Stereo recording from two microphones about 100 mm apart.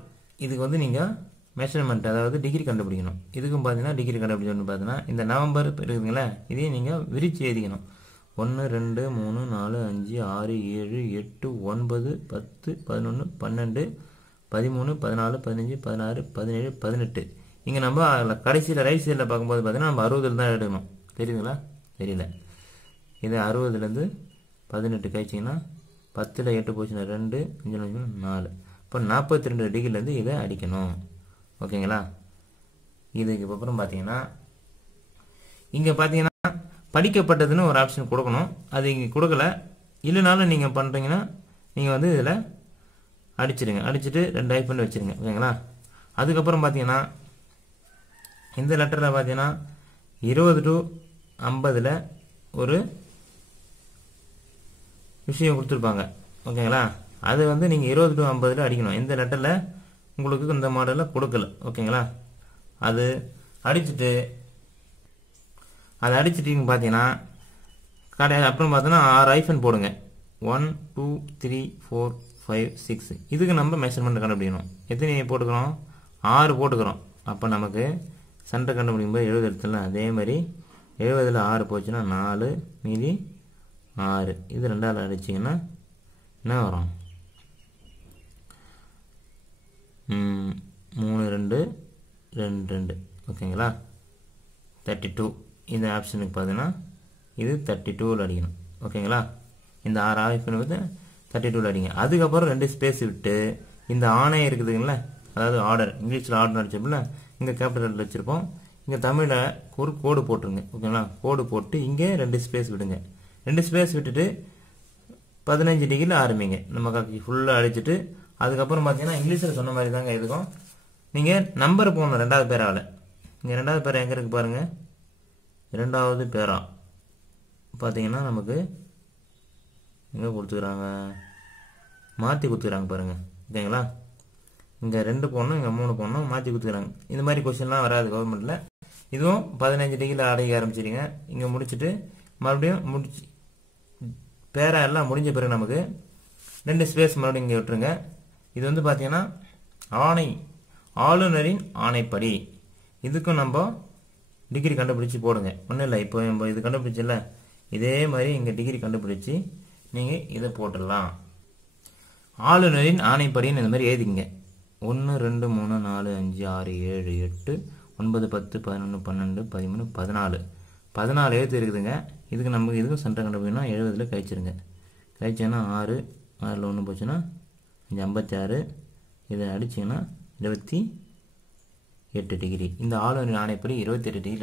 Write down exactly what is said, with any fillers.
இதுக்கு வந்து நீங்கள் மெஷர்மெண்ட் அதாவது டிகிரி கண்டுபிடிக்கணும். இதுக்கும் பார்த்தீங்கன்னா டிகிரி கண்டுபிடிச்சோன்னு பார்த்தீங்கன்னா இந்த நவம்பர் இருக்குதுங்களே இதையும் நீங்கள் விரித்து எழுதிக்கணும். ஒன்று ரெண்டு மூணு நாலு அஞ்சு ஆறு ஏழு எட்டு ஒன்பது பத்து பதினொன்று பன்னெண்டு பதிமூணு பதினாலு பதினஞ்சு பதினாறு பதினேழு பதினெட்டு. இங்கே நம்ம அதில் கடைசியில் ரைட் சைடில் பார்க்கும்போது பார்த்தீங்கன்னா நம்ம அறுபதில் தான் எடுக்கணும். தெரியுதுங்களா? தெரியல. இது அறுபதுலேருந்து பதினெட்டு கழிச்சிங்கன்னா பத்தில் எட்டு போச்சுன்னா ரெண்டு அஞ்சு நாலு. இப்போ நாற்பத்தி ரெண்டு டிகிரிலேருந்து இதை அடிக்கணும். ஓகேங்களா? இதுக்கு அப்புறம் பார்த்தீங்கன்னா இங்கே பார்த்தீங்கன்னா படிக்கப்பட்டதுன்னு ஒரு ஆப்ஷன் கொடுக்கணும். அது இங்கே கொடுக்கல. இல்லைனாலும் நீங்கள் பண்ணுறீங்கன்னா நீங்கள் வந்து இதில் அடிச்சிடுங்க. அடிச்சுட்டு ரெண்டு டைப் பண்ணி வச்சுருங்க. ஓகேங்களா? அதுக்கப்புறம் பார்த்தீங்கன்னா இந்த லெட்டரில் பார்த்தீங்கன்னா இருபது டு ஐம்பதில் ஒரு விஷயம் கொடுத்துருப்பாங்க. ஓகேங்களா? அது வந்து நீங்கள் இருபது டு ஐம்பதில் அடிக்கணும். இந்த லெட்டரில் உங்களுக்கு இந்த மாடலில் கொடுக்கல. ஓகேங்களா? அது அடிச்சுட்டு அதை அடிச்சுட்டிங்க பார்த்தீங்கன்னா கடை அப்புறம் பார்த்தீங்கன்னா ஆறு ஐஃபன் போடுங்க. One two three four five six. இதுக்கு நம்ம மெஷர்மெண்ட் கண்டுபிடிக்கணும். எத்தனை போட்டுக்கிறோம்? ஆறு போட்டுக்கிறோம். அப்போ நமக்கு சென்டர் கண்டுபிடிக்கும் போது எழுபது எடுத்துலாம். அதே மாதிரி எழுபதில் ஆறு போச்சுன்னா நாலு மீதி ஆறு. இது ரெண்டாவது அடிச்சிங்கன்னா என்ன வரும்? மூணு ரெண்டு ரெண்டு ரெண்டு. ஓகேங்களா? Thirty two. இந்த ஆப்ஷனுக்கு பார்த்தீங்கன்னா இது தேர்ட்டி டூவில் அடிக்கணும். ஓகேங்களா? இந்த ஆறு ஆப்ஷன் வந்து தேர்ட்டி டூவில் அடிங்க. அதுக்கப்புறம் ரெண்டு ஸ்பேஸ் விட்டு இந்த ஆணை இருக்குதுங்களா, அதாவது ஆர்டர் இங்கிலீஷில் ஆர்டர் அடிச்சப்பல இங்கே கேபிட்டல் வச்சுருப்போம். இங்கே தமிழில் ஒரு கோடு போட்டுருங்க. ஓகேங்களா? கோடு போட்டு இங்கே ரெண்டு ஸ்பேஸ் விடுங்க. ரெண்டு ஸ்பேஸ் விட்டுட்டு பதினஞ்சு டிகிரியில் ஆரம்பிங்க. நம்ம ஃபுல்லாக அடிச்சுட்டு அதுக்கப்புறம் பார்த்தீங்கன்னா இங்கிலீஷில் சொன்ன மாதிரி தாங்க இருக்கும். நீங்கள் நம்பர் போடணும் ரெண்டாவது பேராவில். இங்கே ரெண்டாவது பேரா எங்கே இருக்குது பாருங்கள். இரண்டாவது பேரா பார்த்தீங்கன்னா நமக்கு எங்கே கொடுத்துக்கிறாங்க, மாற்றி கொடுத்துக்கிறாங்க பாருங்கள். ஓகேங்களா? இங்கே ரெண்டு போடணும், இங்கே மூணு போடணும், மாற்றி கொடுத்துக்கிறாங்க. இந்த மாதிரி கொஸ்டின்லாம் வராது கவர்மெண்ட்டில். இதுவும் பதினஞ்சு டிகிரியில் அடைக்க ஆரம்பிச்சிடுங்க. இங்கே முடிச்சுட்டு மறுபடியும் முடிச்சு பேரா எல்லாம் முடிஞ்ச பிறகு நமக்கு ரெண்டு ஸ்பேஸ் மறுபடியும் இங்கே விட்டுருங்க. இது வந்து பார்த்தீங்கன்னா ஆணை, ஆளுநரின் ஆணைப்படி. இதுக்கும் நம்ம டிகிரி கண்டுபிடிச்சி போடுங்க. ஒன்றும் இல்லை, இப்போ நம்ம இது கண்டுபிடிச்சில்ல இதே மாதிரி இங்கே டிகிரி கண்டுபிடிச்சி நீங்கள் இதை போட்டுடலாம். ஆளுநரின் ஆணைப்படின்னு இந்த மாதிரி எழுதிங்க. ஒன்று ரெண்டு மூணு நாலு அஞ்சு ஆறு ஏழு எட்டு ஒன்பது பத்து பதினொன்று பன்னெண்டு பதிமூணு பதினாலு பதினாலு எழுத்து இருக்குதுங்க. இதுக்கு நமக்கு இதுக்கும் சென்டர் கண்டுபிடிக்கணும். எழுபதில் கழிச்சிருங்க. கழிச்சோன்னா ஆறு, ஆறில் ஒன்று போச்சுன்னா அஞ்சு ஐம்பத்தி ஆறு. இதை அடிச்சிங்கன்னா இருபத்தி எட்டு டிகிரி. இந்த ஆளுநரின் ஆணைப்படி இருபத்தி எட்டு டிகிரி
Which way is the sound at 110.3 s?
20° left (ahead or behind).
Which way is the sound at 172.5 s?
5° left (ahead or behind).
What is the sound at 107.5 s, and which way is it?
A man's voice, 25° left (ahead or behind).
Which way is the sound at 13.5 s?
5° left (ahead or behind).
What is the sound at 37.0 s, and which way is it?
A man's voice, 10° left (ahead or behind).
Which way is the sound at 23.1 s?
20° left (ahead or behind).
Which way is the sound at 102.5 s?
20° left (ahead or behind).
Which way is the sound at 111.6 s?
25° left (ahead or behind).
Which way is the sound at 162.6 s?
5° left (ahead or behind).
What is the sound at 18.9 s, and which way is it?
Mantra, 5° left (ahead or behind).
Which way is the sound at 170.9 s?
15° left (ahead or behind).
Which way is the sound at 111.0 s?
5° left (ahead or behind).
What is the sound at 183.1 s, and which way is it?
Mantra, 5° left (ahead or behind).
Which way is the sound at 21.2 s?
15° left (ahead or behind).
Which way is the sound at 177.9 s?
20° left (ahead or behind).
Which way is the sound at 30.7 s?
Centre (ahead or behind).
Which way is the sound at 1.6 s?
10° left (ahead or behind).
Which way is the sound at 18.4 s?
20° left (ahead or behind).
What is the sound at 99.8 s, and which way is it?
Speech, 5° left (ahead or behind).